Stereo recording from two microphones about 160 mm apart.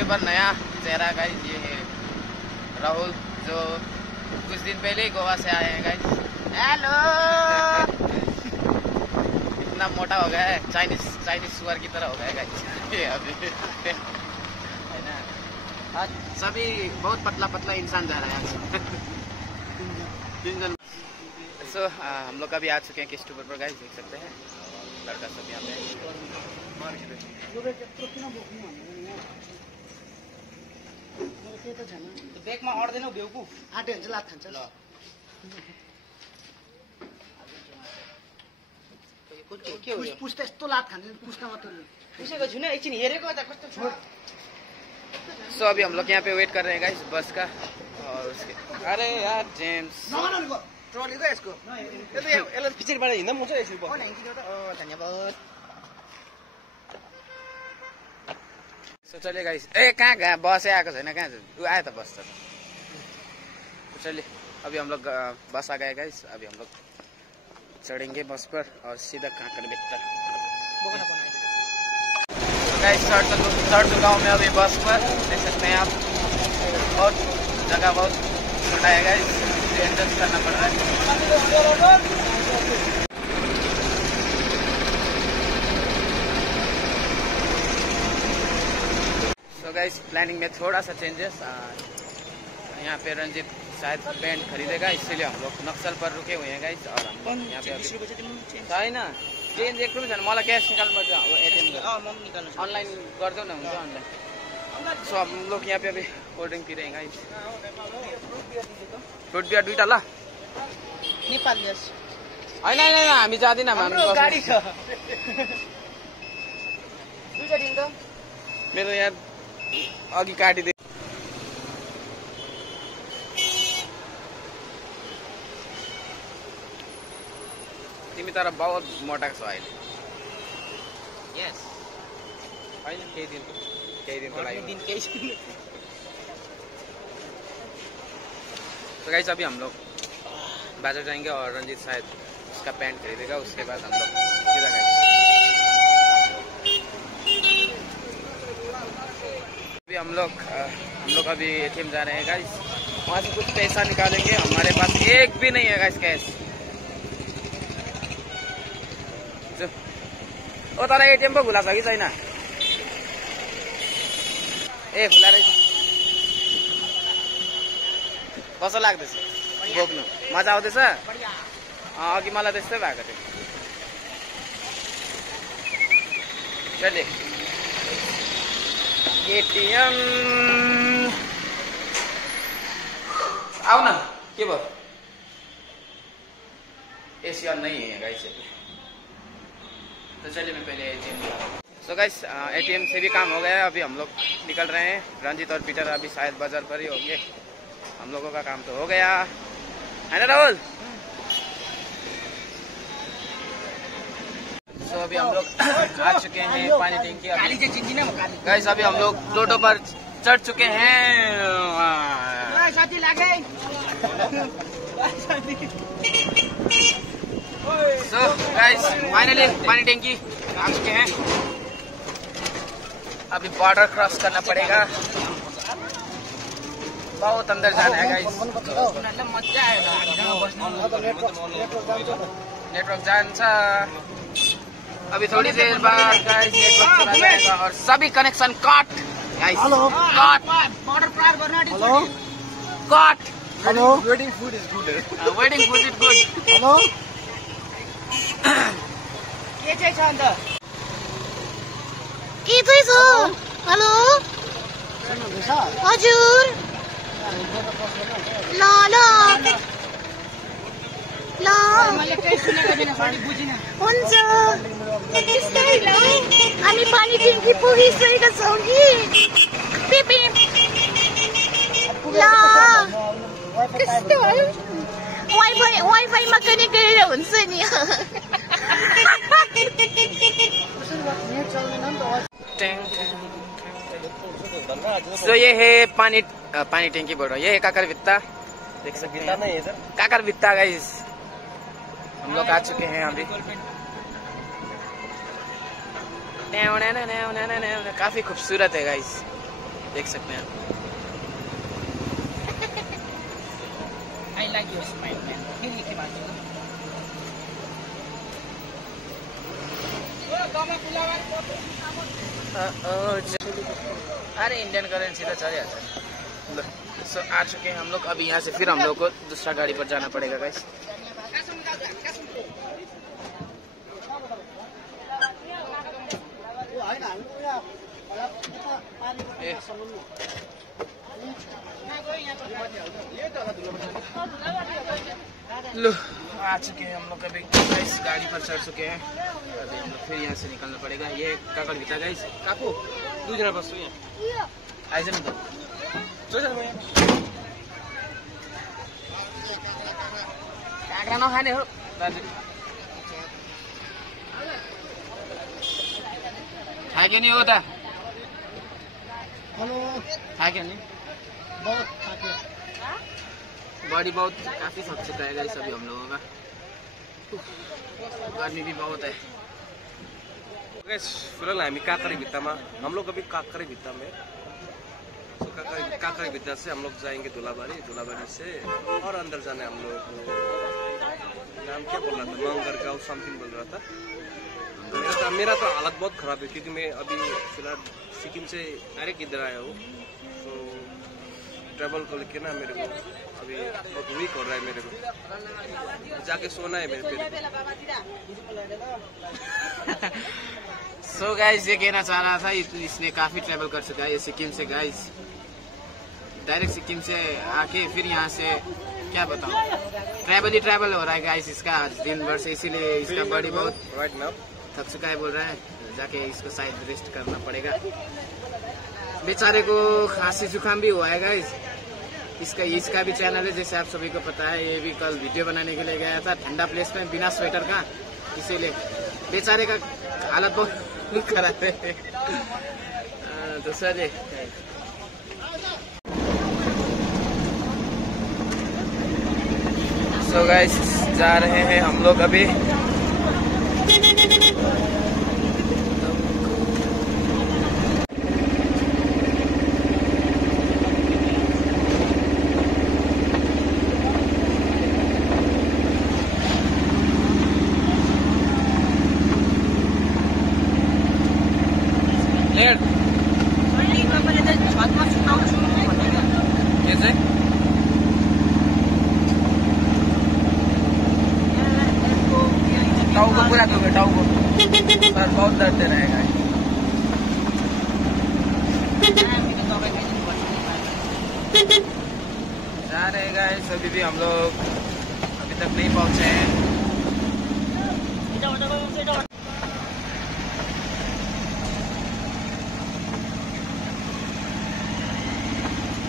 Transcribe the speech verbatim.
पर नया चेहरा गाइस, ये है राहुल जो कुछ दिन पहले ही गोवा से आए हैं गाइस। हेलो। इतना मोटा हो गया है, चाइनीज चाइनीज सुअर की तरह हो गया है गाइस ये अभी है ना। आज सभी बहुत पतला पतला इंसान जा रहा है तीन जन। सो हम लोग अभी आ चुके हैं किस ऊपर गाइस, देख सकते हैं लड़का सब यहाँ पे ब्रेकमा अड्दैन बेउकु आटे हुन्छ लात खान्छ। ल के हो पुस त यस्तो लात खान्छ, पुस्न मात्र पुसेको छैन, एकछिन हेरेको त कस्तो छ। सो अभी हम लोग यहाँ पे वेट कर रहे हैं गाइस बस का, और उसके अरे यार जेम्स ट्रॉली को इसको ये तो ये पीछे बारे हिंदा मुझे ऐसे बोल। ओ थैंक यू, ओ धन्यवाद। सो चलिए गाइस, ए कहाँ गया बस आएको छैन, कहाँ उ आयो त बस त। चलिए अभी हम लोग बस आ गए गाइस, अभी हम लोग चढ़ेंगे बस पर और सीधा कांकड़ बेहतर गाइस चढ़ चुका हूँ मैं अभी बस पर, देख सकते हैं आप। बहुत जगह बहुत छोटा है गाइस, एडजस्ट करना पड़ रहा है। सो गाइस प्लानिंग में थोड़ा सा चेंजेस, यहाँ पे रंजीत शायद पेंट खरीदेगा, इसलिए हम लोग नक्सल पर रुके हुए हैं गाइस। और हम यहाँ पे छैन चेन्ज एक रुपियाँ छैन, मलाई क्यास निकाल्नु पर्छ, अब एटिएम अनलाइन गरिदेऊ न, हुन्छ अनलाइन। सो हम लोग यहाँ पे अभी कोल्ड ड्रिंक पी रहे हैं गाइस। फ्रुट बियर दुईटा ल नेपाली होइन होइन हामी जाँदैनौँ, हामी गाडी छ दुईटा दिन त मेरो यहाँ अघि काटिदिए। तिमी तर बहुत मोटा छौ अहिले। यस होइन केही दिन केही दिनको लागि दिन केही। तो गाइस अभी हम लोग बाजार जाएंगे और रंजीत शायद उसका पैंट खरीदेगा, उसके बाद हम लोग सीधा गए। अभी हम लोग हम लोग अभी एटीएम जा रहे हैं गाइस, वहाँ से कुछ पैसा निकालेंगे। हमारे पास एक भी नहीं है गाइस कैश। ओ तर एटीएम पो खुला छ कि छैन? ए खुला रहेछ। कसो लाग्दैछ बोक्नु? मजा आउँदैछ? अघि मलाई त्यस्तै भएको थियो। चलिए एटीएम आऊ न, के भयो? एसी ऑन नहीं है गाइस, तो चलिए मैं पहले एटीएम निकाल। सो गाइस एटीएम से भी काम हो गया है, अभी हम लोग निकल रहे हैं। रंजीत और पीटर अभी शायद बाजार पर ही होंगे, हम लोगों का काम तो हो गया है ना राहुल? सो so, अभी हम लोग आ चुके हैं पानी टैंकी। गाइस अभी हम लोग लोटो पर चढ़ चुके हैं। सो गाइस फाइनली पानी टैंकी आ चुके हैं, अभी बॉर्डर क्रॉस करना पड़ेगा, बहुत अंदर जाना है गाइस। मजा आएगा, नेटवर्क जान्छ अभी थोड़ी देर बाद गाइस, नेटवर्क चला जाएगा और सभी connection cut guys, cut border पार करना cut. Hello waiting food is good, waiting food is good. Hello के चाहिँ छ अन्त? के चाहिँ छ? हेलो हजुर ल ल ल हुन्छ त्यस्तै ल हामी पानी टिङ्की पुगिसकेका छौँ कि पिपी ल कस्तो वाइफाई वाइफाईमा कनेक्ट गरेर हुन्छ नि सो ये है पानी पानी टैंकी बोल रहा है, ये है काकर वित्ता, देख सकते हैं काकर वित्ता गाइस। हम लोग आ चुके हैं अभी, काफी खूबसूरत है गाइस, देख सकते हैं। I like your smile, man. Hindi ke baat karo. अरे इंडियन करेंसी तो चल जाता है। सो आ चुके हैं हम लोग, अभी यहाँ से फिर हम लोग को दूसरा गाड़ी पर जाना पड़ेगा गाइस। लो आ चुके हैं हम लोग, अभी गाइस गाड़ी पर चढ़ चुके हैं, अभी हम लोग फिर यहाँ से निकलना पड़ेगा। ये काकड़ बिता गाइस, काकू दूसरा बस हुई ऐसे नहीं तो चल चल भैया काकड़ा ना खाने हो दादी खा के नहीं होता। हेलो खा के नहीं बहुत खा के बॉडी बहुत काफी थक चुका है गाइस अभी हम लोगों का, गर्मी भी बहुत है गाइस। फिलहाल हामी काकड़ी भित्तामा, हम लोग अभी काकड़ी भित्ता में, तो काकड़ी काकड़ी भित्ता से हम लोग जाएंगे धुलाबारी, धुलाबारी से और अंदर जाना है हम लोग को। नाम क्या बोल रहा था, मंगर गाँव समथिंग बोल रहा था। मेरा तो मेरा तो हालत बहुत खराब है क्योंकि मैं अभी फिलहाल सिक्किम से डायरेक्ट इधर आया हूँ, तो ट्रेवल को लेके ना मेरे को अभी बहुत वीक हो रहा है, मेरे को जाके सोना है मेरे पे। सो गाइस ये कहना चाह रहा था, इसने काफी ट्रेवल कर चुका है ये सिक्किम से गाइस, डायरेक्ट सिक्किम से आके फिर यहाँ से क्या बताऊँ, ट्रैवल ही ट्रैवल हो रहा है गाइस इसका आज दिन भर से, इसीलिए इसका बॉडी बहुत थक चुका है बोल रहा है, जाके इसको शायद रेस्ट करना पड़ेगा। बेचारे को खांसी जुकाम भी हुआ है गाइस। इसका इसका भी चैनल है जैसे आप सभी को पता है, ये भी कल वीडियो बनाने के लिए गया था ठंडा प्लेस में बिना स्वेटर का, इसीलिए बेचारे का हालत बहुत खराब है। तो सर सो गाइस जा रहे हैं हम लोग अभी, टाउको पूरा दोगे, टाउको सर बहुत दर्द दे रहेगा। जा रहे गाइस, अभी भी हम लोग अभी तक नहीं पहुंचे हैं।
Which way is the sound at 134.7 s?
45° right (ahead or behind).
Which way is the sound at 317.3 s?
Centre (ahead or behind).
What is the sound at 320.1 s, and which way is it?
Speech, 20° right (ahead or behind).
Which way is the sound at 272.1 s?
10° right (ahead or behind).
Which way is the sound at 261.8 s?
25° right (ahead or behind).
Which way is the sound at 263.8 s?
15° right (ahead or behind).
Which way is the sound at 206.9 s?
65° right (ahead or behind).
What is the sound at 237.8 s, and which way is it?
Speech, centre (ahead or behind).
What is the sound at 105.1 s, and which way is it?
Speech, centre (ahead or behind).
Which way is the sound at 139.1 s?
5° right (ahead or behind).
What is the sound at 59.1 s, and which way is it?
Speech, 10° right (ahead or behind).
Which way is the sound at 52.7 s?
45° right (ahead or behind).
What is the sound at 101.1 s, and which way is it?
Speech, 20° left (ahead or behind).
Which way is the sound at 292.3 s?
25° right (ahead or behind).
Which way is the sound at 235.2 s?
Centre (ahead or behind).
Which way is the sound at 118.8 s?
Centre (ahead or behind).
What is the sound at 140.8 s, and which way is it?
Speech, centre (ahead or behind).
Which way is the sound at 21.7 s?
5° right (ahead or behind).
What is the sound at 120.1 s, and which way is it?
Speech, 15° right (ahead or behind).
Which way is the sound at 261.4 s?
5° right (ahead or behind).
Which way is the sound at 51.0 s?
20° right (ahead or behind).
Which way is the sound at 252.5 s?
Centre (ahead or behind).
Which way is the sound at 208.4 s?
5° right (ahead or behind).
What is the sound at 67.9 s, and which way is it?
Speech, 20° right (ahead or behind).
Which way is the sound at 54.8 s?
35° left (ahead or behind).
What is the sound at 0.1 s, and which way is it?
Speech, centre (ahead or behind).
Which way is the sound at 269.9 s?
10° right (ahead or behind).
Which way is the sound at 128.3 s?
5° left (ahead or behind).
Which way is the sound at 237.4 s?
15° right (ahead or behind).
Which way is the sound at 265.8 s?
60° right (ahead or behind).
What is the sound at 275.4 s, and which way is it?
Speech, 15° right (ahead or behind).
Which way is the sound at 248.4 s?
Centre (ahead or behind).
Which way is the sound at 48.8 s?
10° right (ahead or behind).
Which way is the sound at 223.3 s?
5° right (ahead or behind).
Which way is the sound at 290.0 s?
5° right (ahead or behind).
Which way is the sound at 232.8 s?
5° right (ahead or behind).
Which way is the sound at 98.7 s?
5° right (ahead or behind).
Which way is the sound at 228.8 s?
25° right (ahead or behind).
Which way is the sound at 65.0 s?
10° right (ahead or behind).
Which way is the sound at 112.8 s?
30° right (ahead or behind).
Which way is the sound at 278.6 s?
15° right (ahead or behind).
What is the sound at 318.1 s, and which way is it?
Speech, 25° right (ahead or behind).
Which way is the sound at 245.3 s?
Centre (ahead or behind).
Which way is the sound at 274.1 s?
65° right (ahead or behind).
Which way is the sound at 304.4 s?
75° right (ahead or behind).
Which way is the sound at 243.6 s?
20° right (ahead or behind).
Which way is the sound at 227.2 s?
10° right (ahead or behind).